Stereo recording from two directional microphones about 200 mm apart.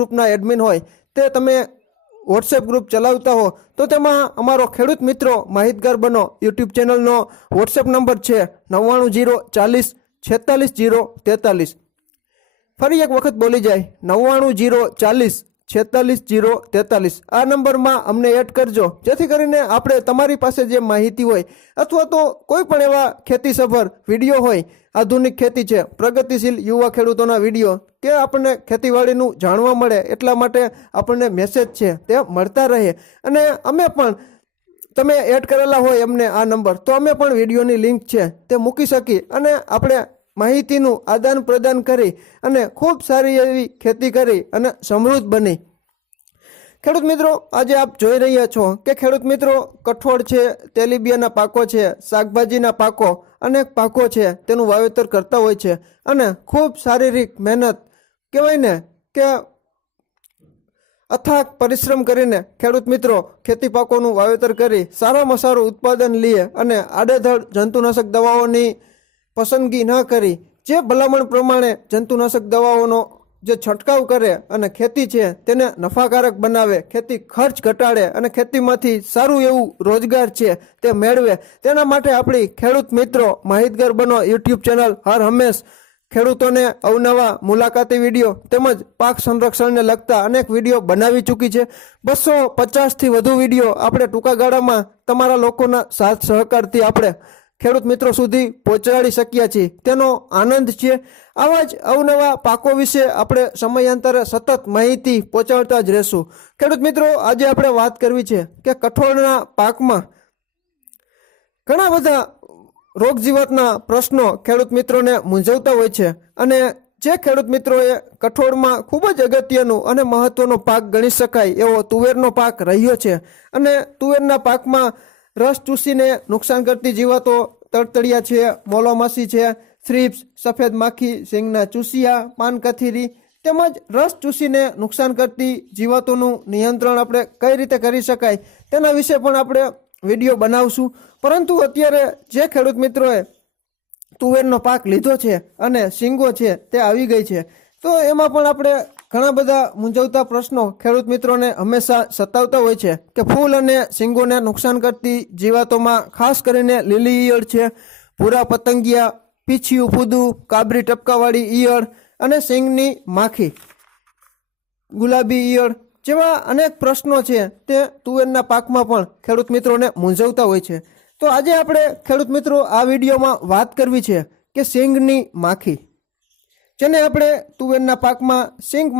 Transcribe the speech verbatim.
ગ્રુપના એડમિન હોય તે તમે વોટ્સએપ ગ્રુપ ચલાવતા હો તો તેમાં અમારો ખેડૂત મિત્રો માહિતગાર બનો યુટ્યુબ ચેનલનો વોટ્સએપ નંબર છે નવ્વાણું જીરો ચાલીસ છેતાલીસ જીરો તેતાલીસ. ફરી એક વખત બોલી જાય નવ્વાણું જીરો ચાલીસ છેતાલીસ જીરો તેતાલીસ. આ નંબરમાં અમને એડ કરજો જેથી કરીને આપણે તમારી પાસે જે માહિતી હોય અથવા તો કોઈ પણ એવા ખેતીસભર વિડીયો હોય, આધુનિક ખેતી છે, પ્રગતિશીલ યુવા ખેડૂતોના વિડીયો કે આપણને ખેતીવાડીનું જાણવા મળે એટલા માટે આપણને મેસેજ છે તે મળતા રહે. અને અમે પણ તમે એડ કરેલા હોય અમને આ નંબર તો અમે પણ વિડીયોની લિંક છે તે મૂકી શકી અને આપણે માહિતીનું આદાન પ્રદાન કરી અને ખૂબ સારી એવી ખેતી કરી અને સમૃદ્ધ બની. ખેડૂત મિત્રો, આજે આપ જોઈ રહ્યા છો કે ખેડૂત મિત્રો કઠોળ છે, તેલીબિયાના પાકો છે, શાકભાજીના પાકો, અનેક પાકો છે તેનું વાવેતર કરતા હોય છે અને ખૂબ શારીરિક મહેનત કહેવાય ને કે અથાગ પરિશ્રમ કરીને ખેડૂત મિત્રો ખેતી પાકોનું વાવેતર કરી સારામાં સારું ઉત્પાદન લે અને આડેધડ જંતુનાશક દવાઓની પસંદગી ન કરી જે ભલામણ પ્રમાણે જંતુનાશક દવાઓનો જે છંટકાવ કરે અને ખેતી છે તેને નફાકારક બનાવે, ખેતી ખર્ચ ઘટાડે અને ખેતીમાંથી સારું એવું રોજગાર છે તે મેળવે, તેના માટે આપણી ખેડૂત મિત્રો માહિતગાર બનો યુટ્યુબ ચેનલ હર હંમેશ ખેડૂતોને અવનવા મુલાકાતી વિડીયો તેમજ પાક સંરક્ષણને લગતા અનેક વિડીયો બનાવી ચૂકી છે. બસો પચાસથી વધુ વિડીયો આપણે ટૂંકા ગાળામાં તમારા લોકોના સાથ સહકારથી આપણે ખેડૂત મિત્રો સુધી પહોંચાડી શક્યા છીએ, તેનો આનંદ છે. આવા જ અવનવા પાકો વિશે આપણે સમયાંતરે સતત માહિતી પહોંચાડતા જ રહેશું. ખેડૂત મિત્રો, આજે આપણે વાત કરવી છે કે કઠોળના પાકમાં ઘણા બધા રોગ જીવાતના પ્રશ્નો ખેડૂત મિત્રોને મૂંઝવતા હોય છે અને જે ખેડૂત મિત્રોએ કઠોળમાં ખૂબ જ અગત્યનું અને મહત્વનો પાક ગણી શકાય એવો તુવેરનો પાક રહ્યો છે અને તુવેરના પાકમાં રસ ચૂસીને નુકસાન કરતી જીવાતો તળતળિયા છે, મોલોમાસી છે, થ્રીપ્સ, સફેદ માખી, સિંગના ચૂસિયા, પાનકથીરી તેમજ રસ ચૂસીને નુકસાન કરતી જીવાતોનું નિયંત્રણ આપણે કઈ રીતે કરી શકાય તેના વિશે પણ આપણે વિડીયો બનાવશું. પરંતુ અત્યારે જે ખેડૂત મિત્રોએ તુવેરનો પાક લીધો છે અને સિંગો છે તે આવી ગઈ છે તો એમાં પણ આપણે ઘણા બધા મૂંઝવતા પ્રશ્નો ખેડૂત મિત્રોને હંમેશા સતાવતા હોય છે કે ફૂલ અને સિંગોને નુકસાન કરતી જીવાતોમાં ખાસ કરીને લીલી ઈયળ છે, ભૂરા પતંગિયા, પીછિયું ફૂદું, કાબરી ટપકાવાળી ઈયળ અને સિંગની માખી, ગુલાબી ઈયળ જેવા અનેક પ્રશ્નો છે તે તુવેરના પાકમાં પણ ખેડૂત મિત્રોને મૂંઝવતા હોય છે. તો આજે આપણે ખેડૂત મિત્રો આ વિડીયોમાં વાત કરવી છે કે સિંગની માખી, જેને આપણે તુવેરના પાકમાં સિંગ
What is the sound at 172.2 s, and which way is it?
A man's voice, 25° left (ahead or behind).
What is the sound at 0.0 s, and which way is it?
A man's voice, 40° left (ahead or behind).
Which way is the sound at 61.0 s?
40° left (ahead or behind).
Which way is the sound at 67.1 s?
35° left (ahead or behind).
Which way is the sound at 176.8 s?
45° left (ahead or behind).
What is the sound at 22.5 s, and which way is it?
Speech, 40° left (ahead or behind).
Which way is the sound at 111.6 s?
50° left (ahead or behind).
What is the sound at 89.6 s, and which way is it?
Speech, 45° left (ahead or behind).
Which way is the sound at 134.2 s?
40° left (ahead or behind).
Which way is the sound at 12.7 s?
45° left (ahead or behind).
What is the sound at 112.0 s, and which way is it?
Speech, 45° left (ahead or behind).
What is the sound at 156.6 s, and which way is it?
Speech, 50° left (ahead or behind).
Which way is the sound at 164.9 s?
40° left (ahead or behind).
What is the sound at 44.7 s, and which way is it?
Speech, 35° left (ahead or behind).